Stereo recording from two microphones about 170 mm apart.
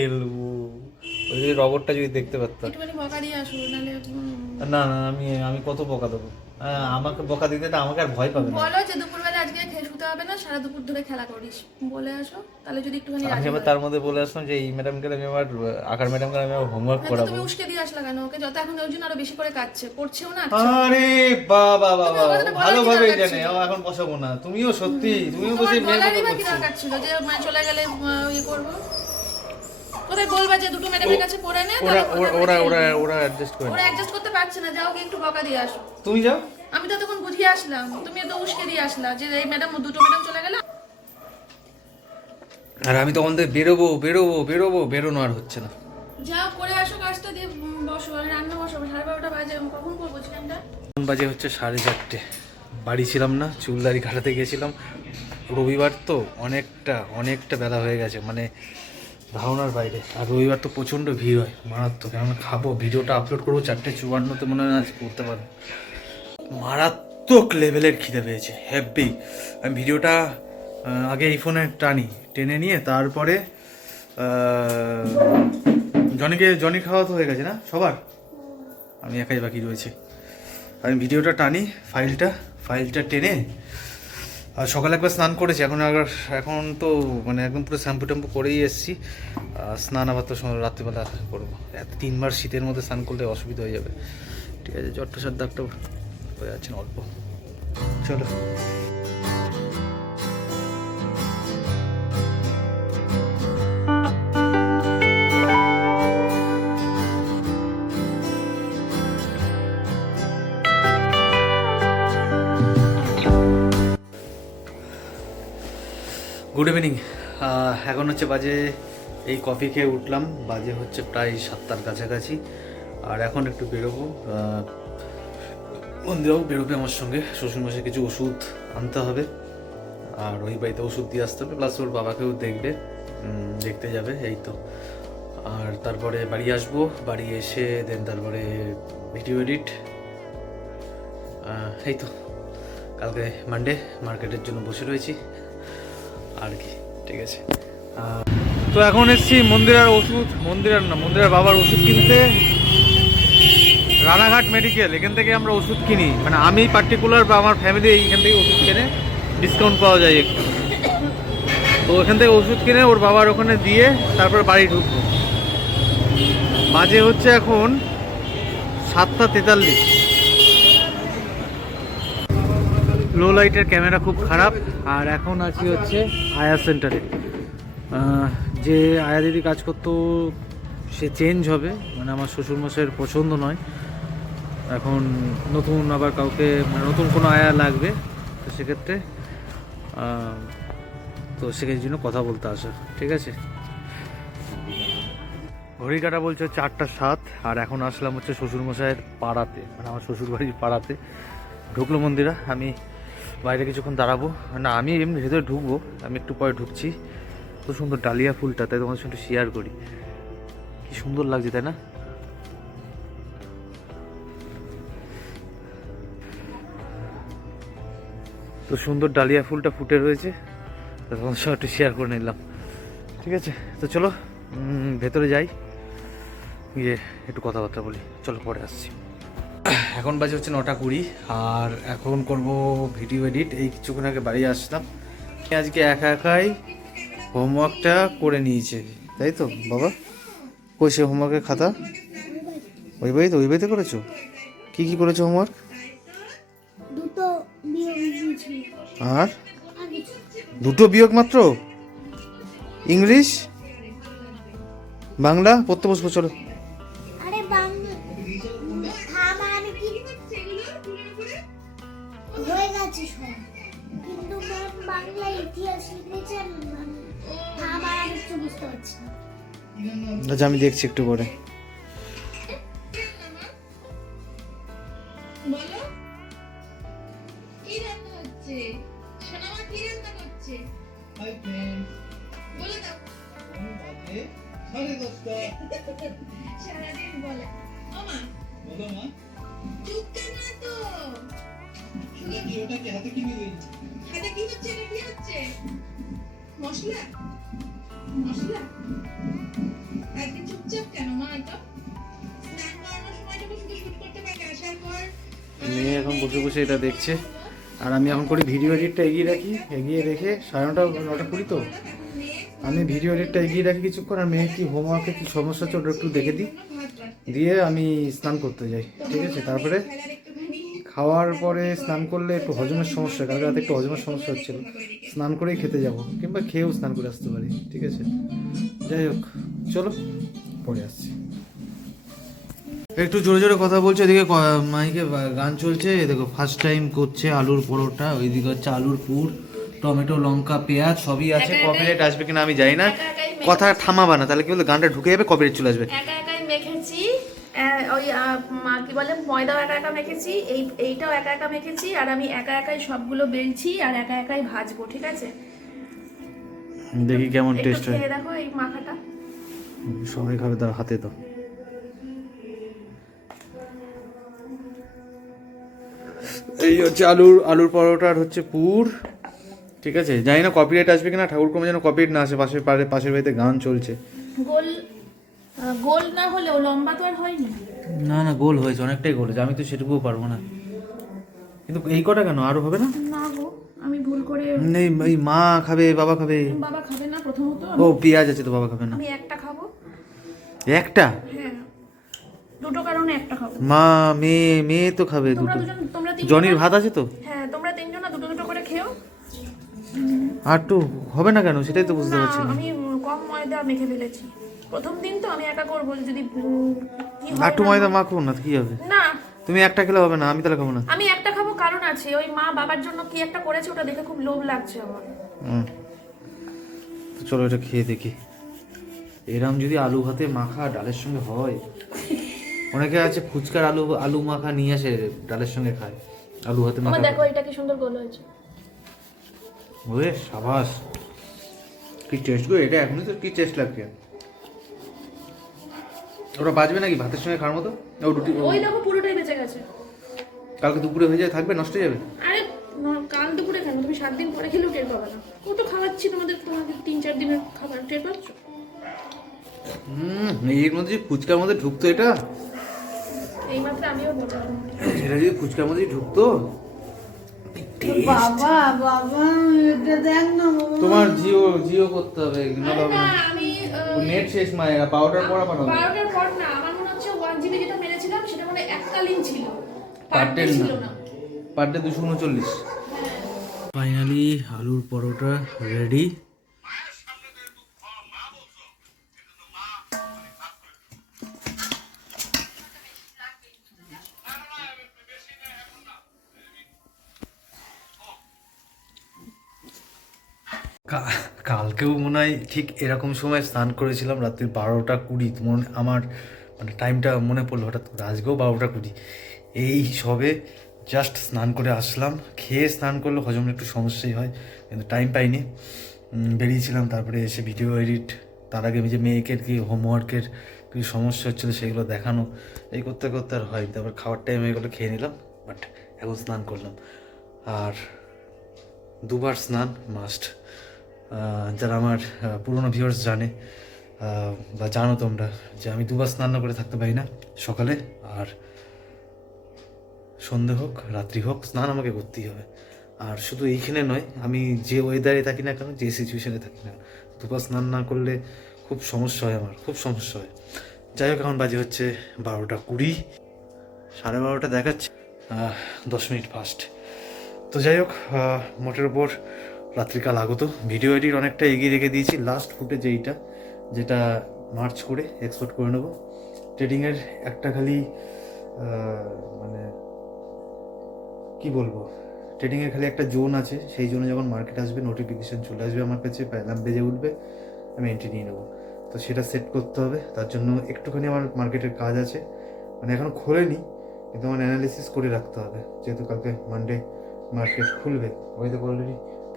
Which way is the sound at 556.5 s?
Centre (ahead or behind).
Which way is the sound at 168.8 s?
5° right (ahead or behind).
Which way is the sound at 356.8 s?
Centre (ahead or behind).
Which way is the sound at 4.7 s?
5° left (ahead or behind).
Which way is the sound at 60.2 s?
25° right (ahead or behind).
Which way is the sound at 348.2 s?
Centre (ahead or behind).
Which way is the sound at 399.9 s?
Centre (ahead or behind).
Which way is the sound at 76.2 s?
10° right (ahead or behind).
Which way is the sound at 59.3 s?
10° right (ahead or behind).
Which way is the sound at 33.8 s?
20° right (ahead or behind).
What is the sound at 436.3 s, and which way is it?
Speech, centre (ahead or behind).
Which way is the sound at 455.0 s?
5° right (ahead or behind).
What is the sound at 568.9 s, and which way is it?
Speech, 10° right (ahead or behind).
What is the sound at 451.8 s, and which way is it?
Speech, 20° right (ahead or behind).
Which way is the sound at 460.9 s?
10° left (ahead or behind).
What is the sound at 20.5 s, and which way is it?
Speech, centre (ahead or behind).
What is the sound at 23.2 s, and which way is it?
Speech, centre (ahead or behind).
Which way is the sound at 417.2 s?
5° left (ahead or behind).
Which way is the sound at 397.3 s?
Centre (ahead or behind).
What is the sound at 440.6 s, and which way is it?
A man's voice, centre (ahead or behind).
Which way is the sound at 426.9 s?
30° right (ahead or behind).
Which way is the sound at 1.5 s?
10° left (ahead or behind).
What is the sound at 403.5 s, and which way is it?
Speech, 5° left (ahead or behind).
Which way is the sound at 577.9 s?
10° right (ahead or behind).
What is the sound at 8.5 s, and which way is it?
A woman's voice, 20° right (ahead or behind).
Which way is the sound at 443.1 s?
60° left (ahead or behind).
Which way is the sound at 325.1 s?
10° right (ahead or behind).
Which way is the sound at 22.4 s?
25° right (ahead or behind).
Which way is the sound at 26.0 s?
20° right (ahead or behind).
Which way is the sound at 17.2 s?
15° right (ahead or behind).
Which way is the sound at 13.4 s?
10° left (ahead or behind).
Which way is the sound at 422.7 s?
5° right (ahead or behind).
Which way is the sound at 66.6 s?
5° right (ahead or behind).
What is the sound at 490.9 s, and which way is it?
Speech, centre (ahead or behind).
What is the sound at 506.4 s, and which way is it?
A man's voice, 15° right (ahead or behind).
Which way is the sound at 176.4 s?
10° right (ahead or behind).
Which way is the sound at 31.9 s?
5° right (ahead or behind).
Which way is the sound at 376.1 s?
35° right (ahead or behind).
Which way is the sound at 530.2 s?
10° right (ahead or behind).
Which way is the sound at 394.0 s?
5° left (ahead or behind).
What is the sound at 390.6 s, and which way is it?
Speech, 5° right (ahead or behind).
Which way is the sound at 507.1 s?
5° right (ahead or behind).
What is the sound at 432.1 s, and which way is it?
A man's voice, 10° right (ahead or behind).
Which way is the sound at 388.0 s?
Centre (ahead or behind).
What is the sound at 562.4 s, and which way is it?
Speech, 10° right (ahead or behind).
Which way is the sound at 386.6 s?
35° right (ahead or behind).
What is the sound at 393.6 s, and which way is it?
A man's voice, 5° left (ahead or behind).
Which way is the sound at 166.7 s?
5° right (ahead or behind).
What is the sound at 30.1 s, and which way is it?
A man's voice, 35° right (ahead or behind).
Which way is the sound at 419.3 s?
10° right (ahead or behind).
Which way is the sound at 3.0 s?
25° right (ahead or behind).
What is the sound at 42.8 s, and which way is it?
Speech, centre (ahead or behind).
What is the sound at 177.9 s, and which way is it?
Speech, centre (ahead or behind).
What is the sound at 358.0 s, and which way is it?
Speech, 15° left (ahead or behind).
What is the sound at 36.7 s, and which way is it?
A woman's voice, 20° right (ahead or behind).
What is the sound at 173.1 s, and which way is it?
Speech, 10° right (ahead or behind).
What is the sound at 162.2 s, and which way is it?
Speech, 10° right (ahead or behind).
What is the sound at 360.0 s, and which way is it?
Speech, 5° left (ahead or behind).